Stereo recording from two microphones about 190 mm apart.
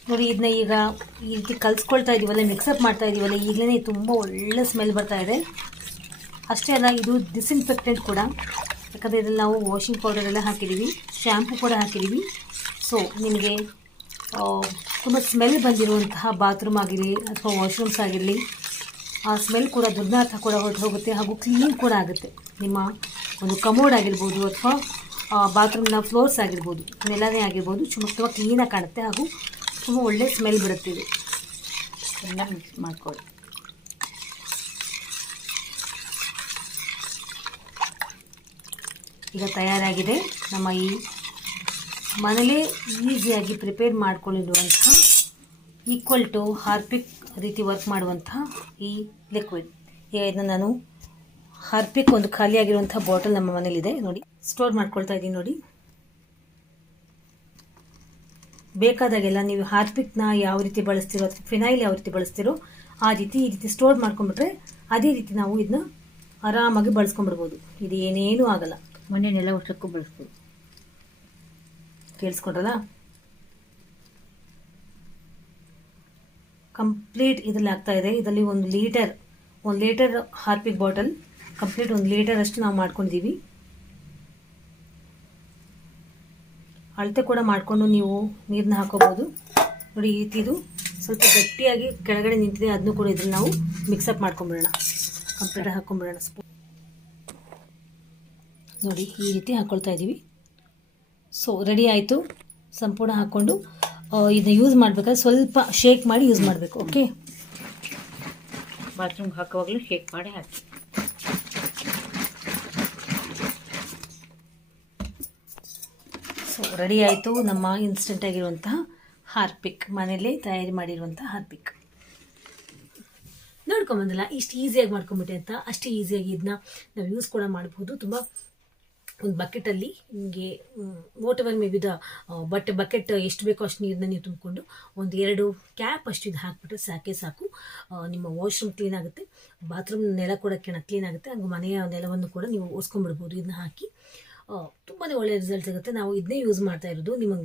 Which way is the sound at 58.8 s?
10° left (ahead or behind).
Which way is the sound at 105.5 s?
35° left (ahead or behind).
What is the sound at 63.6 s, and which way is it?
Speech, 10° left (ahead or behind).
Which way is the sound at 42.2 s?
10° left (ahead or behind).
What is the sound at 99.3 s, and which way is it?
A woman's voice, 35° left (ahead or behind).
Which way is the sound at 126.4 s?
5° right (ahead or behind).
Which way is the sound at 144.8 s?
5° right (ahead or behind).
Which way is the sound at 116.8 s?
10° left (ahead or behind).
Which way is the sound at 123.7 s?
5° right (ahead or behind).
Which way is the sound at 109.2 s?
5° left (ahead or behind).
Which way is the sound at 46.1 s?
10° left (ahead or behind).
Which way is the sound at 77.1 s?
10° left (ahead or behind).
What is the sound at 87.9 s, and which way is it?
Speech, centre (ahead or behind).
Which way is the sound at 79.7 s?
10° left (ahead or behind).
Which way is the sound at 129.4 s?
5° right (ahead or behind).